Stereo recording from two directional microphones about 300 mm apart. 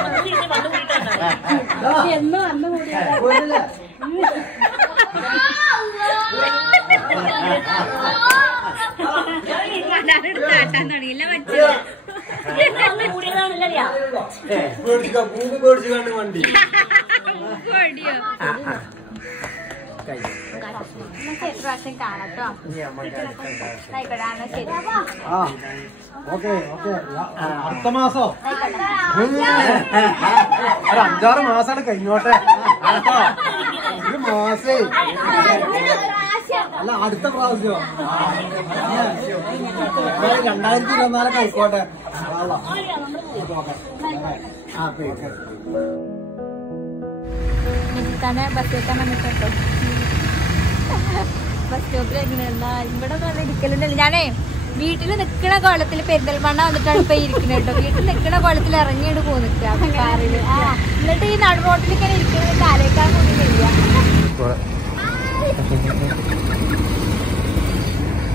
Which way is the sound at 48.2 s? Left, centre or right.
Centre.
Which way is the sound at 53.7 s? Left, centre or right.
Centre.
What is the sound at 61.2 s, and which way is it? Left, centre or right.
Speech, centre.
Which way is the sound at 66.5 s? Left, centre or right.
Right.